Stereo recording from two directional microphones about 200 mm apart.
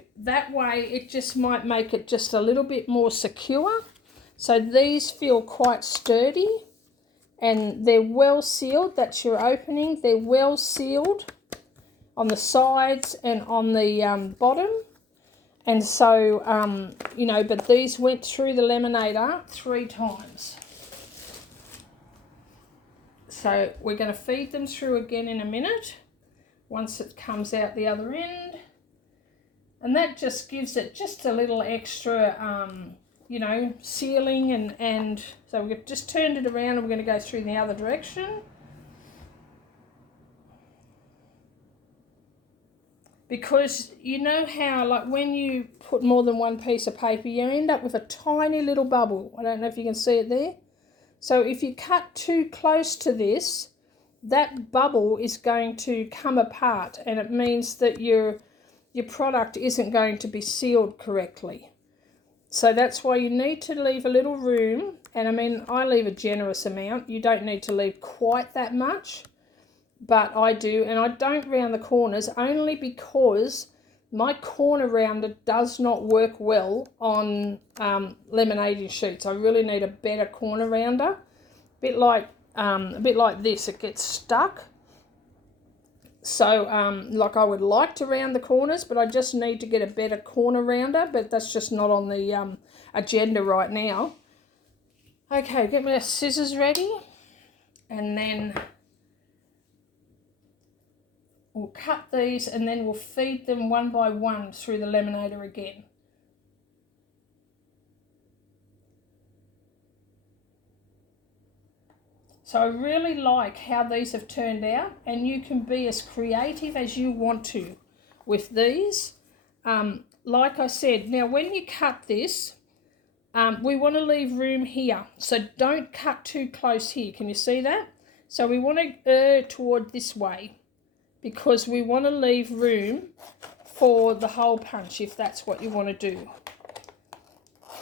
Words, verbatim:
That way it just might make it just a little bit more secure. So these feel quite sturdy and they're well sealed. That's your opening. They're well sealed on the sides and on the um, bottom. And so, um, you know, but these went through the laminator three times. So we're going to feed them through again in a minute once it comes out the other end. And that just gives it just a little extra, um, you know, sealing. And, and so we've just turned it around and we're going to go through the other direction. Because you know how, like, when you put more than one piece of paper, you end up with a tiny little bubble. I don't know if you can see it there. So if you cut too close to this, that bubble is going to come apart, and it means that your, your product isn't going to be sealed correctly. So that's why you need to leave a little room. And I mean, I leave a generous amount. You don't need to leave quite that much. But I do, and I don't round the corners only because my corner rounder does not work well on um, laminating sheets. I really need a better corner rounder, a bit like um, a bit like this. It gets stuck. So, um, like I would like to round the corners, but I just need to get a better corner rounder. But that's just not on the um, agenda right now. Okay, get my scissors ready, and then we'll cut these and then we'll feed them one by one through the laminator again. So I really like how these have turned out, and you can be as creative as you want to with these. Um, like I said, now when you cut this, um, we want to leave room here. So don't cut too close here. Can you see that? So we want to err toward this way, because we want to leave room for the hole punch if that's what you want to do.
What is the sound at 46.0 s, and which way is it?
A woman's voice, 25° left (ahead or behind).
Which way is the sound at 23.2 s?
40° left (ahead or behind).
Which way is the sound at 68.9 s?
15° left (ahead or behind).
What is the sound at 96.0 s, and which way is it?
A child's voice, 20° left (ahead or behind).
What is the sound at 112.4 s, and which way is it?
A woman's voice, 40° left (ahead or behind).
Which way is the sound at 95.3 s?
35° left (ahead or behind).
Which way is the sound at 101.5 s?
45° left (ahead or behind).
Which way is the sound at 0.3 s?
50° left (ahead or behind).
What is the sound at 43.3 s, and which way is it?
Speech, 50° left (ahead or behind).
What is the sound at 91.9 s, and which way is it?
Speech, 30° left (ahead or behind).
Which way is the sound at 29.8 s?
40° left (ahead or behind).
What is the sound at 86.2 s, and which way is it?
Speech, 20° left (ahead or behind).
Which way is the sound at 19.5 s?
40° left (ahead or behind).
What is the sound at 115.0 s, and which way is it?
A woman's voice, 40° left (ahead or behind).